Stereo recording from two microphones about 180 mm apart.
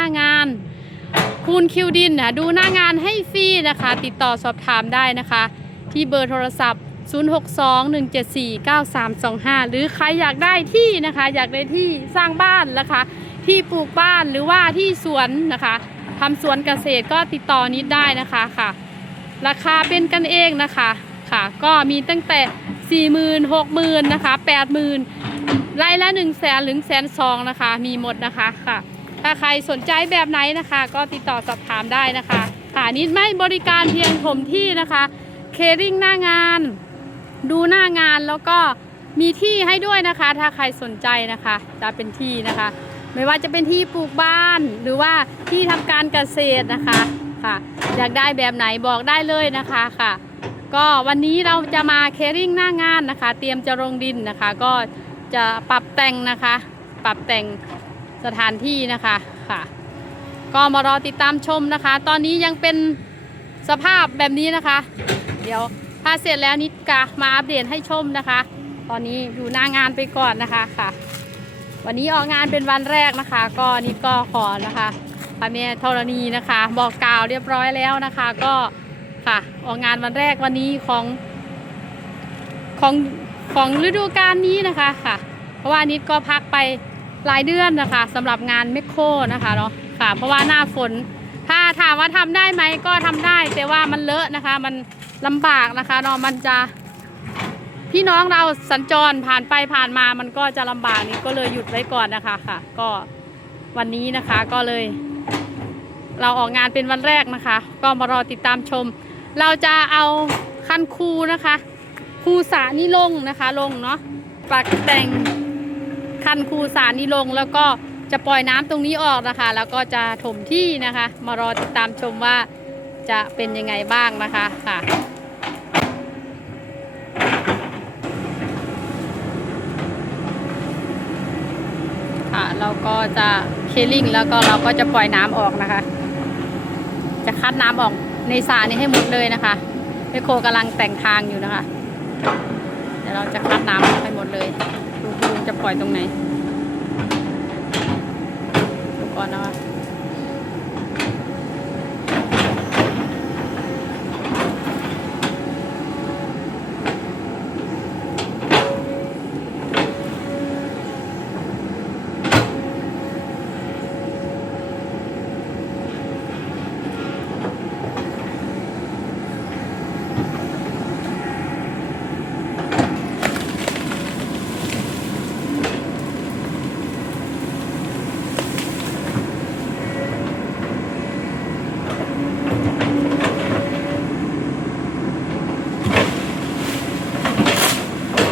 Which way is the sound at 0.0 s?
Centre (ahead or behind).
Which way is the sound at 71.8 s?
15° left (ahead or behind).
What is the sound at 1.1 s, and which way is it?
A woman's voice, centre (ahead or behind).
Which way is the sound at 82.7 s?
5° right (ahead or behind).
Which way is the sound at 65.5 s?
Centre (ahead or behind).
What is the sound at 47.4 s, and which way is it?
Vehicle, 10° left (ahead or behind).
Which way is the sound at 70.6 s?
15° left (ahead or behind).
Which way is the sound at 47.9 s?
10° left (ahead or behind).